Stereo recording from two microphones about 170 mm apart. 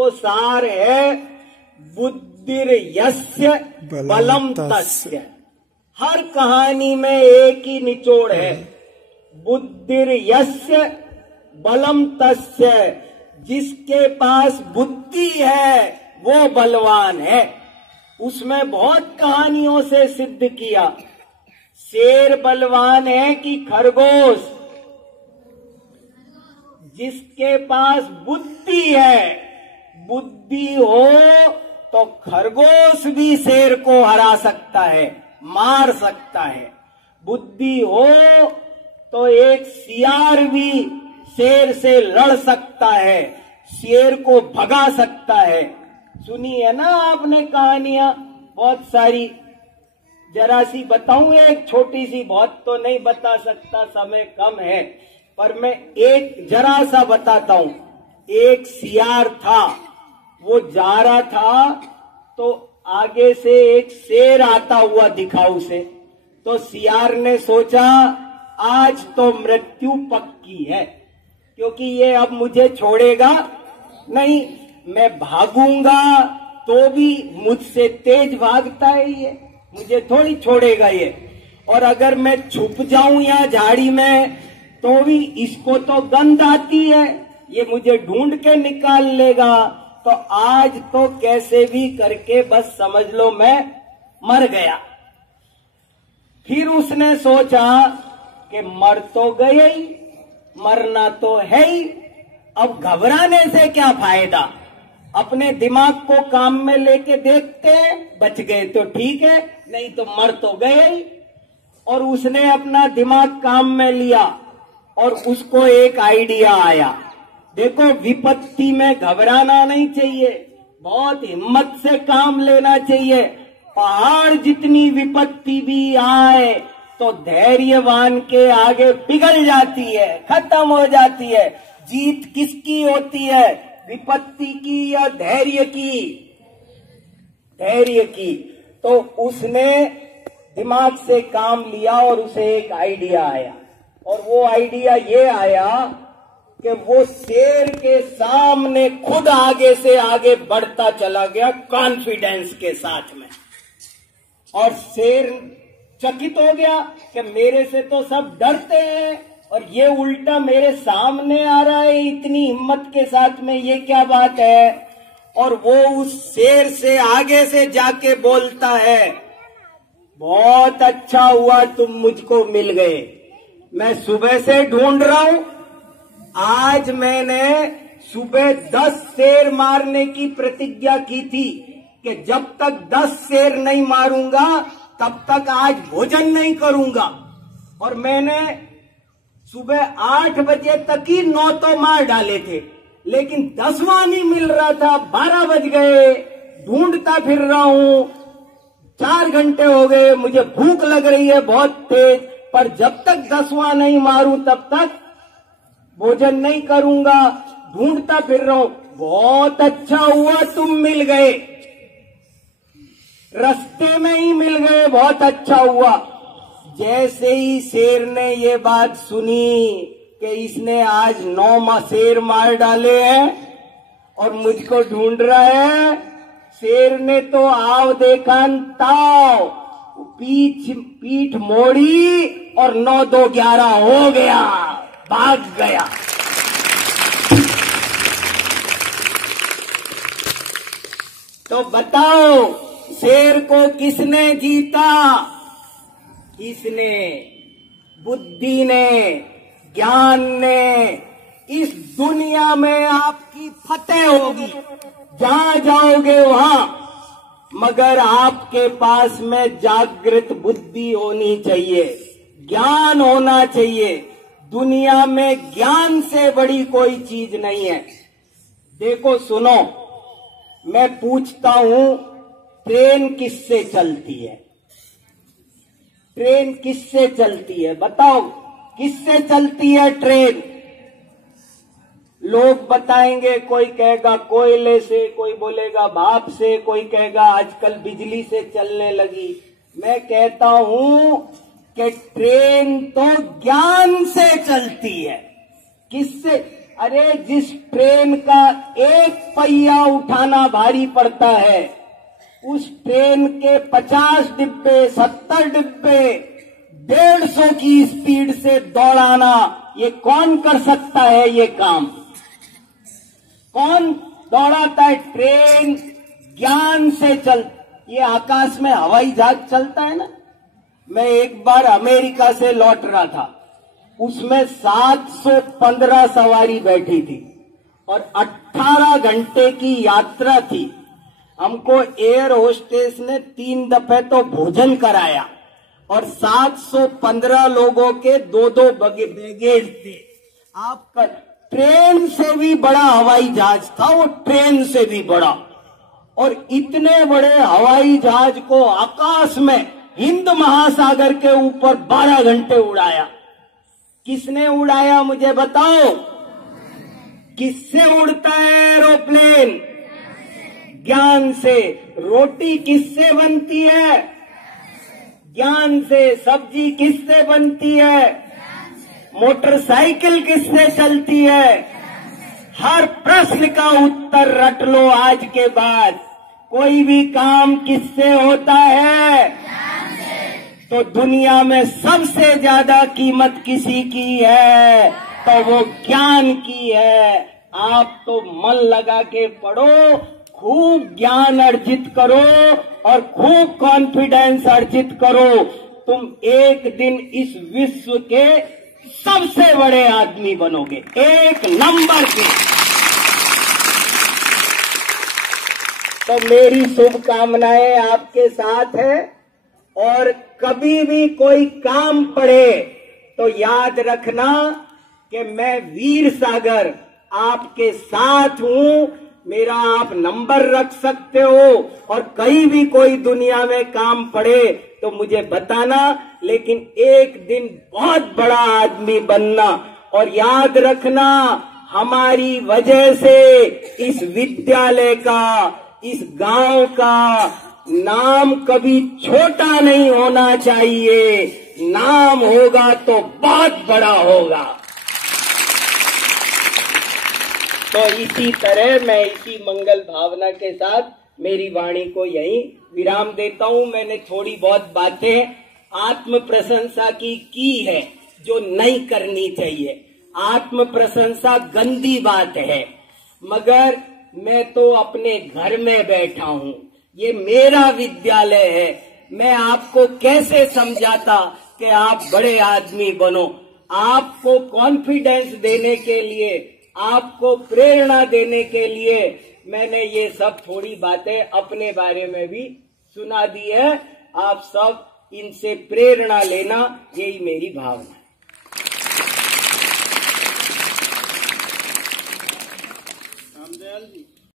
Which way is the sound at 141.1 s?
20° right (ahead or behind).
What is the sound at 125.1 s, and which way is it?
Mantra, 40° left (ahead or behind).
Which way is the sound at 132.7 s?
Centre (ahead or behind).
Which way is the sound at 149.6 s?
40° left (ahead or behind).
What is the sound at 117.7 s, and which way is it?
A man's voice, 40° left (ahead or behind).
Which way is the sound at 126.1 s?
40° left (ahead or behind).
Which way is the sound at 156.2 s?
40° left (ahead or behind).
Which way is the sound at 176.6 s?
15° left (ahead or behind).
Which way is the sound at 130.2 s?
10° right (ahead or behind).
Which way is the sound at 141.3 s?
25° right (ahead or behind).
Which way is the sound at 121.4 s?
45° left (ahead or behind).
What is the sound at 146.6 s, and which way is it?
A man's voice, 65° left (ahead or behind).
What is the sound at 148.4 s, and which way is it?
Speech, 50° left (ahead or behind).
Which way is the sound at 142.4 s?
10° right (ahead or behind).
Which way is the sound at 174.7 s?
10° left (ahead or behind).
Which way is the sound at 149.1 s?
25° left (ahead or behind).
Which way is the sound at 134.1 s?
25° right (ahead or behind).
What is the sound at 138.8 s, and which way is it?
Speech, 25° right (ahead or behind).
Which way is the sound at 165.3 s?
35° left (ahead or behind).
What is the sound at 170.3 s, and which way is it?
Speech, 20° left (ahead or behind).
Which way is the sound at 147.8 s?
80° left.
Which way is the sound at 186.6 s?
15° left (ahead or behind).